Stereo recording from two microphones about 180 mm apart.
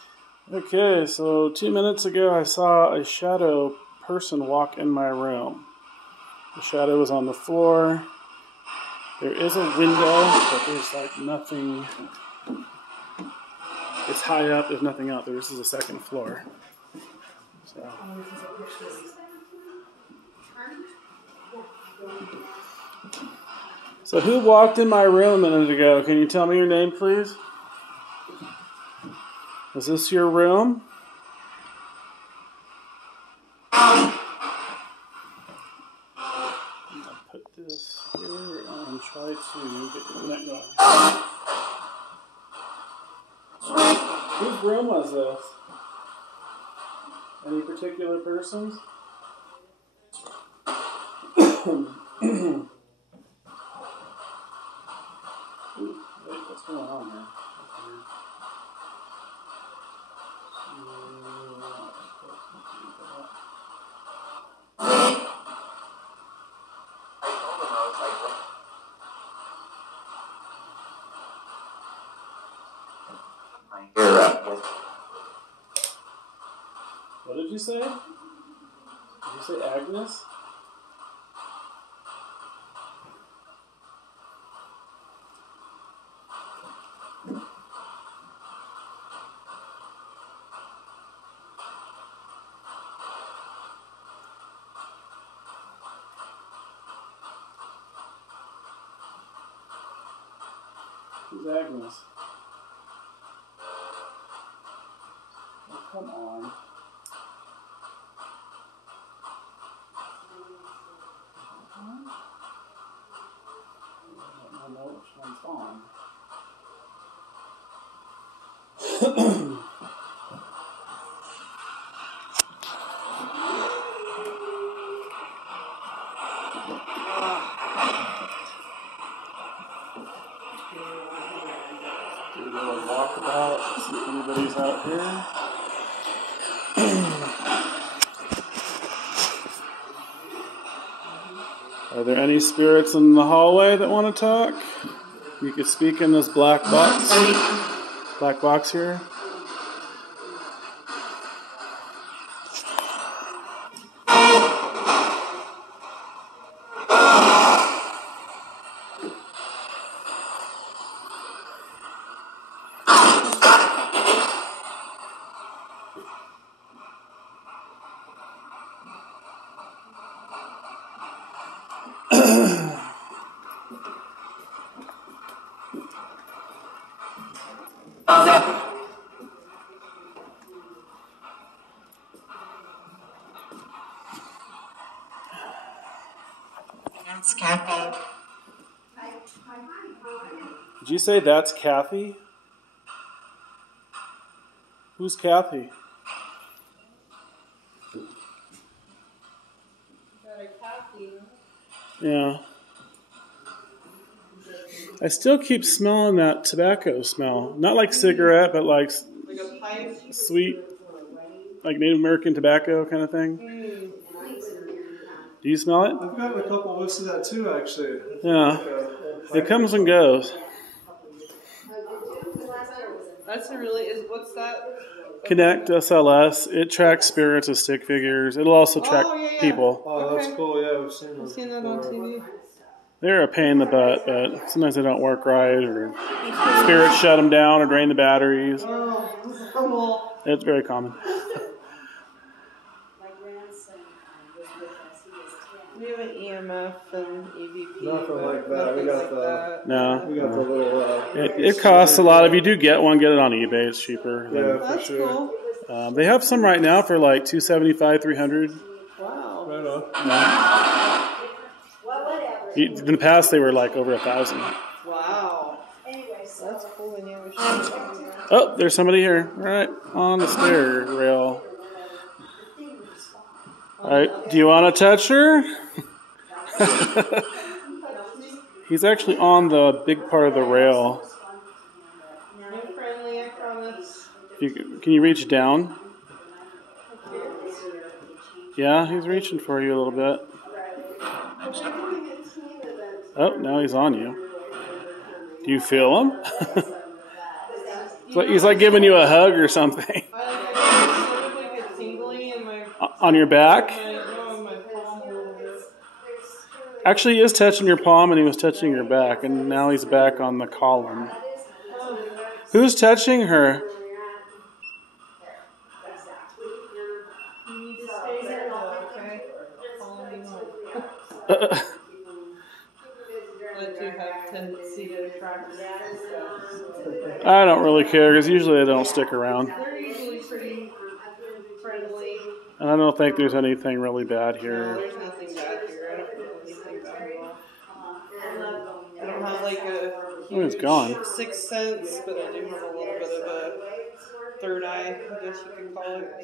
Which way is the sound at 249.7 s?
55° left (ahead or behind).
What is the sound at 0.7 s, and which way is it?
Speech, 20° left (ahead or behind).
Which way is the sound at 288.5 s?
45° left (ahead or behind).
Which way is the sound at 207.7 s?
55° left (ahead or behind).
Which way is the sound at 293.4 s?
40° left (ahead or behind).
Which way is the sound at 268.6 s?
50° left (ahead or behind).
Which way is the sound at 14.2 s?
15° left (ahead or behind).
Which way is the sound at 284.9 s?
50° left (ahead or behind).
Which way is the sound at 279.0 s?
35° left (ahead or behind).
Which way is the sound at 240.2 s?
50° left (ahead or behind).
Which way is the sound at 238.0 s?
50° left (ahead or behind).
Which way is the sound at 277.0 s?
45° left (ahead or behind).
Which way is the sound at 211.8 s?
55° left (ahead or behind).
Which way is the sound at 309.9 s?
45° left (ahead or behind).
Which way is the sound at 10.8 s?
15° left (ahead or behind).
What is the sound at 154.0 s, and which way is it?
Music, 5° left (ahead or behind).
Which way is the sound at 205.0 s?
55° left (ahead or behind).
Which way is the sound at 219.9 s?
45° left (ahead or behind).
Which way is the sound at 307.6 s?
45° left (ahead or behind).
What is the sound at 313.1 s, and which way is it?
Speech, 35° left (ahead or behind).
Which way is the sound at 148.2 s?
25° left (ahead or behind).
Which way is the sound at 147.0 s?
Centre (ahead or behind).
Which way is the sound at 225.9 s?
45° left (ahead or behind).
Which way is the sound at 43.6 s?
20° right (ahead or behind).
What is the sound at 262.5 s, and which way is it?
Speech, 50° left (ahead or behind).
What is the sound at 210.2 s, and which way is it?
Speech, 55° left (ahead or behind).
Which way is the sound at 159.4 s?
30° left (ahead or behind).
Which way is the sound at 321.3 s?
35° left (ahead or behind).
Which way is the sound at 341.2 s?
10° left (ahead or behind).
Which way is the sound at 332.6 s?
35° left (ahead or behind).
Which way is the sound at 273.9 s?
40° left (ahead or behind).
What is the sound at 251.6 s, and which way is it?
Speech, 50° left (ahead or behind).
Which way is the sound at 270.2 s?
5° right (ahead or behind).